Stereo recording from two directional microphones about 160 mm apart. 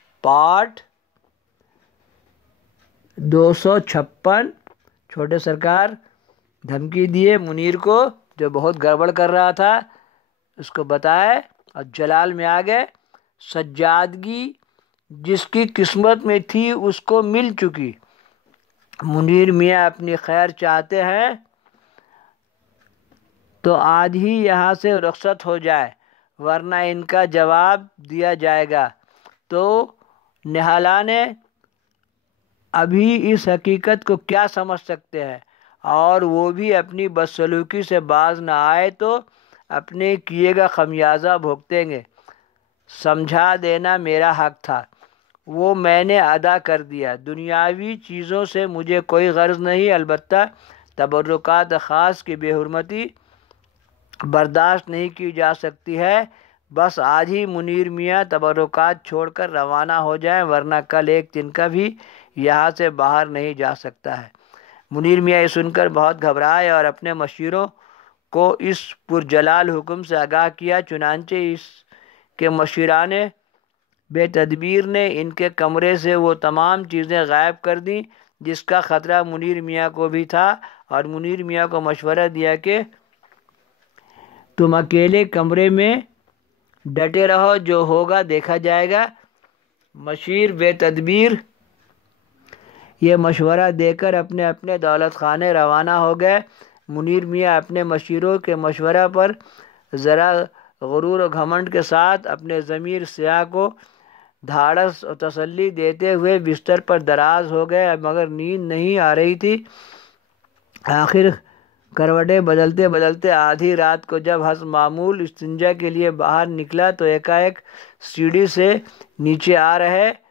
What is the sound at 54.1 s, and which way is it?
Speech, 40° left (ahead or behind).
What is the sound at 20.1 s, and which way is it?
Speech, 45° left (ahead or behind).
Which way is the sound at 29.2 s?
35° left (ahead or behind).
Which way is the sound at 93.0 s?
35° left (ahead or behind).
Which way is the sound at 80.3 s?
40° left (ahead or behind).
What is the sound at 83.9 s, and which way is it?
Speech, 40° left (ahead or behind).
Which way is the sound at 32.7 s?
40° left (ahead or behind).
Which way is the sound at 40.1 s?
40° left (ahead or behind).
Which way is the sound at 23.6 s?
50° left (ahead or behind).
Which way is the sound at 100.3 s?
40° left (ahead or behind).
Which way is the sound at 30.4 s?
40° left (ahead or behind).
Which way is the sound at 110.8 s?
40° left (ahead or behind).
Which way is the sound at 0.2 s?
30° left (ahead or behind).